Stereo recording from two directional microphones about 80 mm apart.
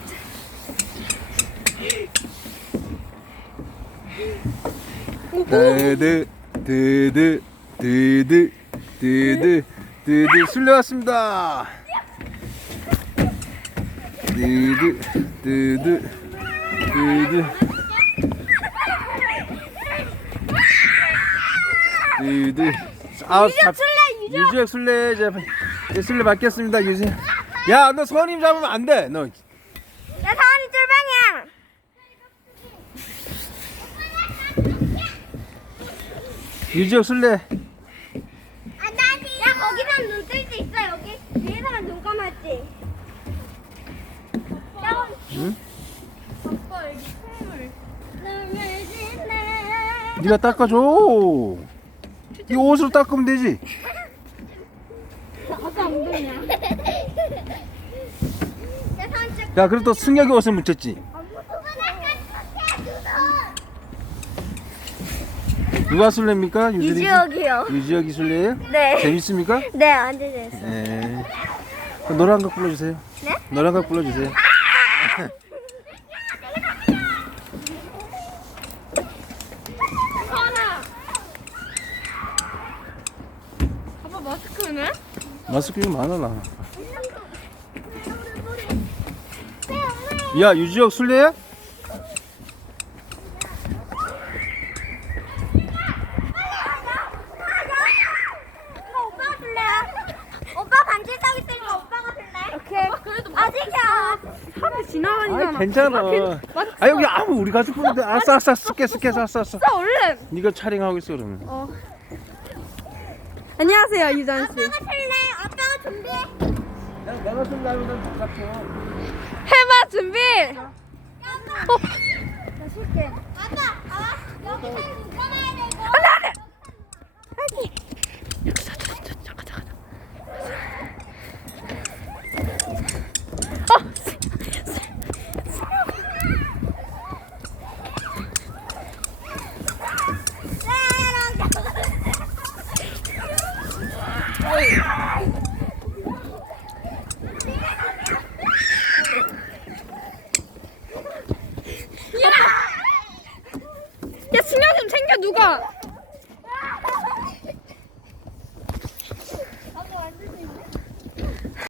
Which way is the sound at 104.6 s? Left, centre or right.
Centre.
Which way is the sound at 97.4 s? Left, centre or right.
Right.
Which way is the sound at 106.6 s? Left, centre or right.
Centre.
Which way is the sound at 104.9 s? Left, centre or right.
Right.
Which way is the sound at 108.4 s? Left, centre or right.
Centre.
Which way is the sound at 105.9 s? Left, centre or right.
Right.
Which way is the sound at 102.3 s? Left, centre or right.
Centre.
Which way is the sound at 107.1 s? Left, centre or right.
Centre.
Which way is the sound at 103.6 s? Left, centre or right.
Right.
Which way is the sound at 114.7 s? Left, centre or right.
Right.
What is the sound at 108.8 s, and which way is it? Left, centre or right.
Speech, centre.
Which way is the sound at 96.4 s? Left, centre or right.
Right.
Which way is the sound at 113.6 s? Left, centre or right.
Left.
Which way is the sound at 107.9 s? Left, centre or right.
Right.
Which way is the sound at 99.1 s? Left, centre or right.
Right.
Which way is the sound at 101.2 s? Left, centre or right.
Left.